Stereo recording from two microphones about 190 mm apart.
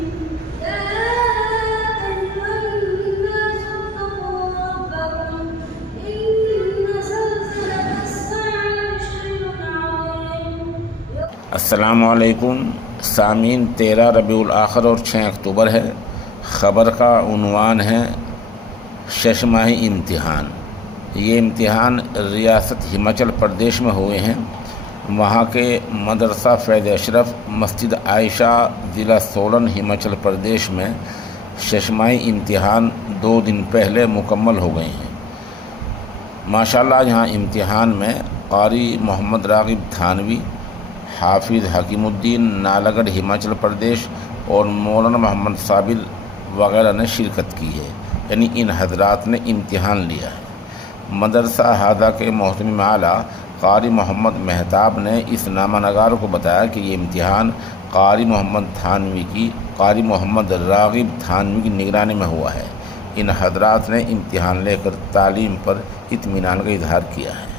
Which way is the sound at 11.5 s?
25° left (ahead or behind).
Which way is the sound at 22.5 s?
25° left (ahead or behind).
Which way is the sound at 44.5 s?
10° left (ahead or behind).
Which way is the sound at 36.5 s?
25° left (ahead or behind).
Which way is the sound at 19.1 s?
25° left (ahead or behind).